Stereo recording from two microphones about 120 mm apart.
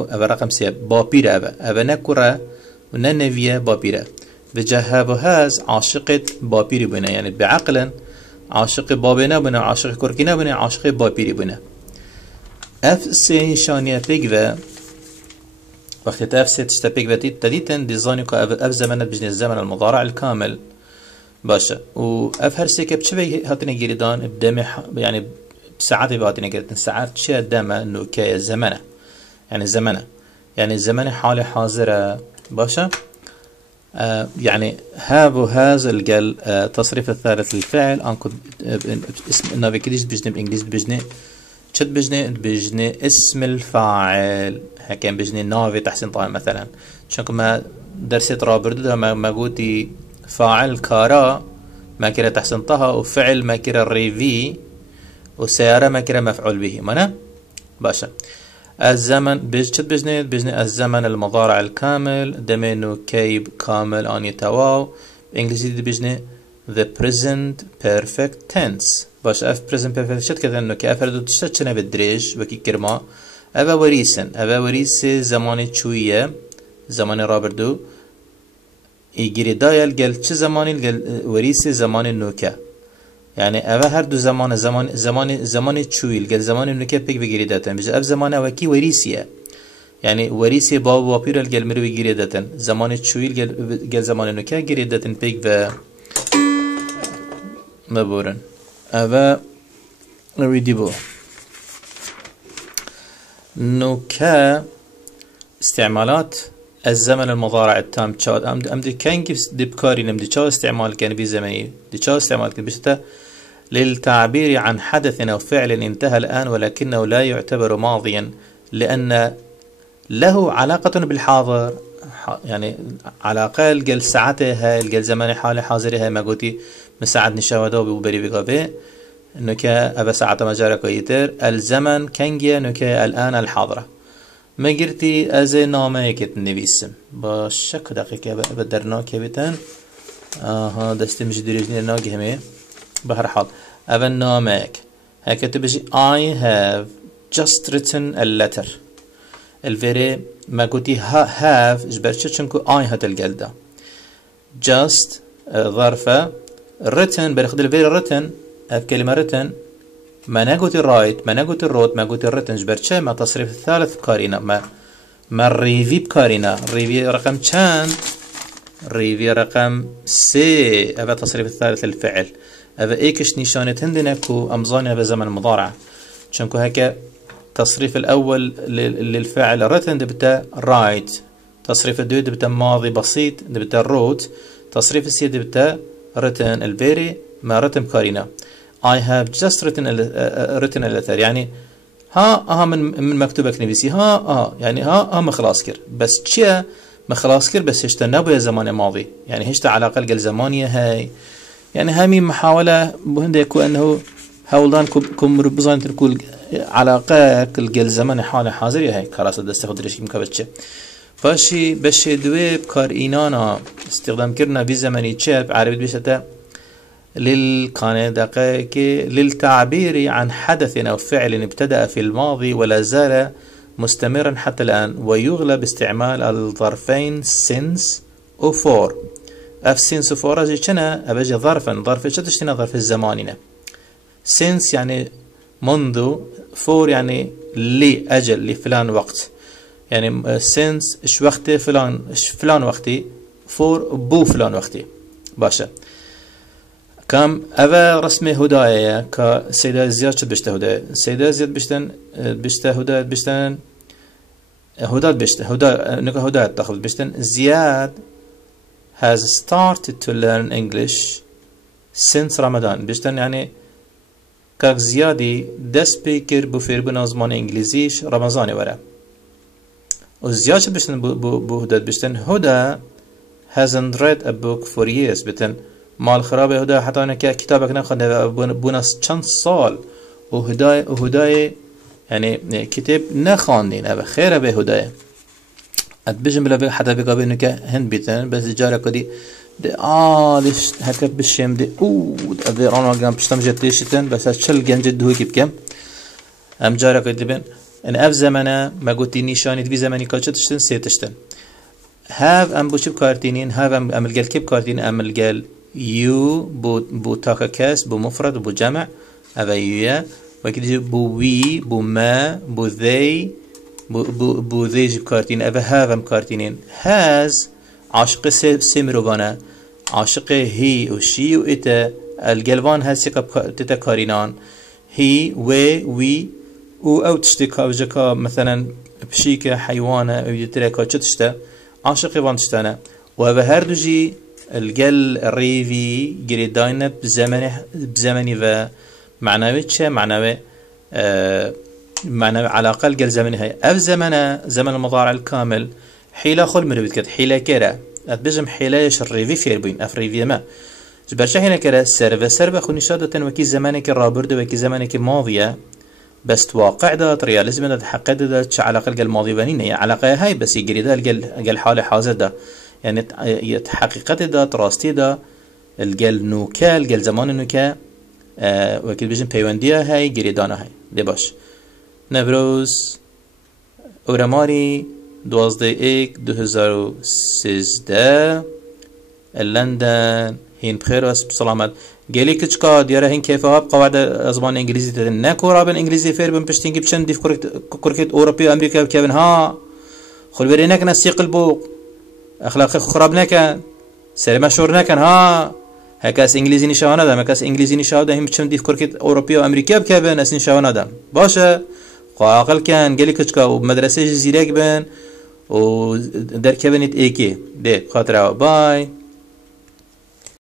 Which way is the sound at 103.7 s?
10° right (ahead or behind).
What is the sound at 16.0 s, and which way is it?
Speech, 20° right (ahead or behind).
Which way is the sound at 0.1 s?
10° right (ahead or behind).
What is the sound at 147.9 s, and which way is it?
Speech, 20° right (ahead or behind).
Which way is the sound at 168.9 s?
15° right (ahead or behind).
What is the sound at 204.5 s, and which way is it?
Speech, 5° right (ahead or behind).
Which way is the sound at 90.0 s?
20° right (ahead or behind).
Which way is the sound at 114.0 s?
15° right (ahead or behind).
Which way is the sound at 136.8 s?
20° right (ahead or behind).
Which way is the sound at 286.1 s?
10° right (ahead or behind).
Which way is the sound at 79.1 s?
25° right (ahead or behind).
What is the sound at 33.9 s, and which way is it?
Speech, 10° right (ahead or behind).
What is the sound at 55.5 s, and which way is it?
A man's voice, 15° right (ahead or behind).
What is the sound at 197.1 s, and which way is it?
Speech, 15° right (ahead or behind).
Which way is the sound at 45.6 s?
15° right (ahead or behind).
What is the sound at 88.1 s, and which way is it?
Speech, 15° right (ahead or behind).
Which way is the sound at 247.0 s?
15° right (ahead or behind).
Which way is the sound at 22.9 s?
15° right (ahead or behind).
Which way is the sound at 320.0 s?
15° right (ahead or behind).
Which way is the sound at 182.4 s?
15° right (ahead or behind).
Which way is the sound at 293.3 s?
25° right (ahead or behind).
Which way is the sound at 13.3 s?
20° right (ahead or behind).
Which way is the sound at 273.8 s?
25° right (ahead or behind).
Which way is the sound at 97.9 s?
15° right (ahead or behind).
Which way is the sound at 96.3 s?
90° right.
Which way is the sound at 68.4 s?
20° right (ahead or behind).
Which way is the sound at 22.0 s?
15° right (ahead or behind).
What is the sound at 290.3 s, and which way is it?
A man's voice, 10° right (ahead or behind).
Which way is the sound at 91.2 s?
15° right (ahead or behind).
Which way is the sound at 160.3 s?
20° right (ahead or behind).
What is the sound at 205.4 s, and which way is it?
Speech, 5° right (ahead or behind).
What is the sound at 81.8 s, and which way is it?
Speech, 20° right (ahead or behind).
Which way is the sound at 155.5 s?
25° right (ahead or behind).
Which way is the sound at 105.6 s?
10° right (ahead or behind).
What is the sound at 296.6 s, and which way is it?
Speech, 10° right (ahead or behind).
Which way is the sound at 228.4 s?
15° right (ahead or behind).